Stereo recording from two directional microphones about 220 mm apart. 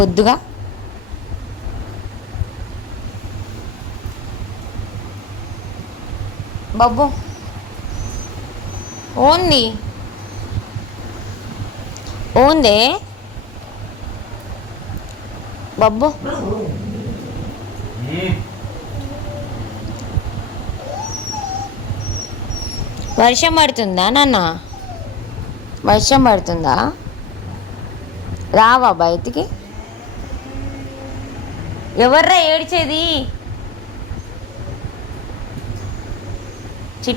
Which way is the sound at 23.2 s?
25° left (ahead or behind).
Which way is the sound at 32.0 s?
20° left (ahead or behind).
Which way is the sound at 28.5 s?
20° left (ahead or behind).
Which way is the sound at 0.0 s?
25° left (ahead or behind).